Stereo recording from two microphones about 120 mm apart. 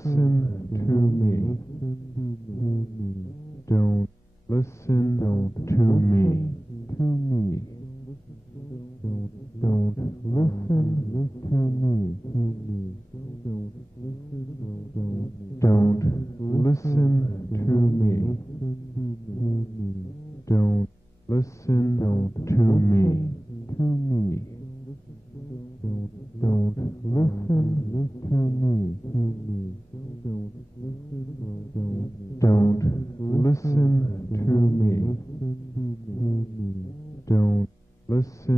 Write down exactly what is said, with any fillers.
Listen to me. Don't listen to me. To me. Don't listen to me. Don't listen to me. Don't listen to me. To me. Don't listen to me. Don't listen to me. Don't listen.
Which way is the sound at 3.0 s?
20° left (ahead or behind).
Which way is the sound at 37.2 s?
30° left (ahead or behind).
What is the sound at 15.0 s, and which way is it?
Music, 25° left (ahead or behind).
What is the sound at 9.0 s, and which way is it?
Music, 25° left (ahead or behind).